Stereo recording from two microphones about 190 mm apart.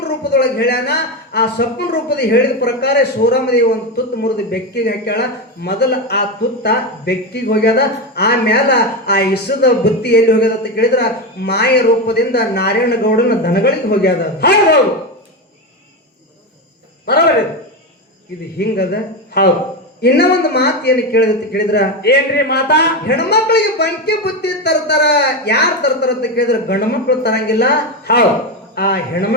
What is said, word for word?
ರೂಪದೊಳಗೆ ಹೇಳ್ಯಾನ. ಆ ಸಪ್ಪನ ರೂಪದ ಹೇಳಿದ ಪ್ರಕಾರ ಸೂರಮ್ಮದೇವಿ ಒಂದು ತುತ್ತು ಮುರಿದು ಬೆಕ್ಕಿಗೆ ಹಾಕ್ಯಾಳ. ಮೊದಲ ಆ ತುತ್ತ ಬೆಕ್ಕಿಗೆ ಹೋಗ್ಯದ. ಆಮ್ಯಾಲ ಆ ಇಸದ ಬುತ್ತಿ ಎಲ್ಲಿ ಹೋಗ್ಯದ ಅಂತ ಕೇಳಿದ್ರ ಮಾಯ ರೂಪದಿಂದ ನಾರಾಯಣ ಗೌಡನ ದನಗಳಿಗೆ ಹೋಗ್ಯದ. ಬರೋಬರಿ ಇದು ಹಿಂಗದ. ಹೌದು. ಇನ್ನ ಒಂದು ಮಾತು ಏನು ಕೇಳಿದ ಕೇಳಿದ್ರ ಏನ್ರಿ ಮಾತಾ? ಹೆಣ್ಮಕ್ಳಿಗೆ ಬಂಕಿ ಬುತ್ತಿ ತರ್ತಾರ. ಯಾರು ತರ್ತಾರ ಅಂತ ಕೇಳಿದ್ರ ಗಂಡು ಮಕ್ಳು ತರಂಗಿಲ್ಲ. ಹೌದು. ಆ ಹೆಣ್ಮಕ್ಳು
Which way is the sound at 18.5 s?
55° left (ahead or behind).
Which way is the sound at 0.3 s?
60° left (ahead or behind).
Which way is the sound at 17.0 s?
55° left (ahead or behind).